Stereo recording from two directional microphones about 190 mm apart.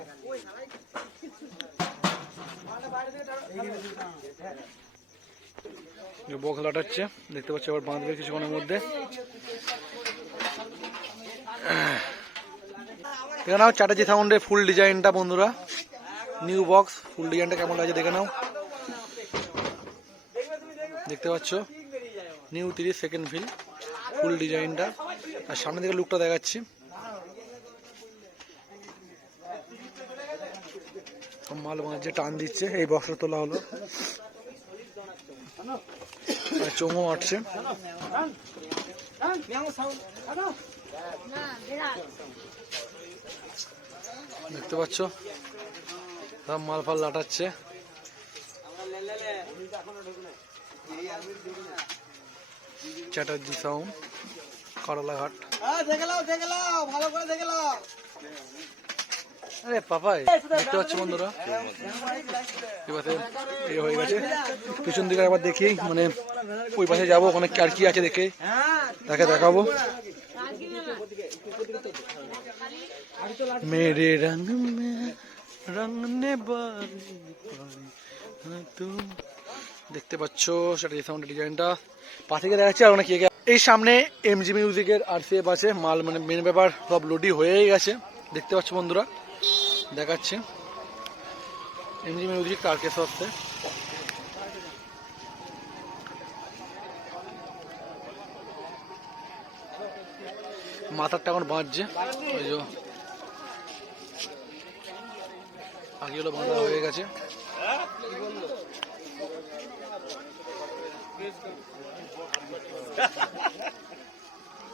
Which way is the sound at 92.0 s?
Centre (ahead or behind).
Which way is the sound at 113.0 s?
35° left (ahead or behind).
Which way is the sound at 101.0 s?
5° left (ahead or behind).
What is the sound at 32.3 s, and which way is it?
Speech, 15° left (ahead or behind).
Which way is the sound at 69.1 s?
5° right (ahead or behind).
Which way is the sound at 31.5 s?
Centre (ahead or behind).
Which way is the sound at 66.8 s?
Centre (ahead or behind).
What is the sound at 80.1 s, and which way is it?
Speech, centre (ahead or behind).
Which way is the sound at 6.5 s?
5° left (ahead or behind).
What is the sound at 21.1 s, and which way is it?
Speech, centre (ahead or behind).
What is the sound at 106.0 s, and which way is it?
A man's voice, centre (ahead or behind).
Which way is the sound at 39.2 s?
35° right (ahead or behind).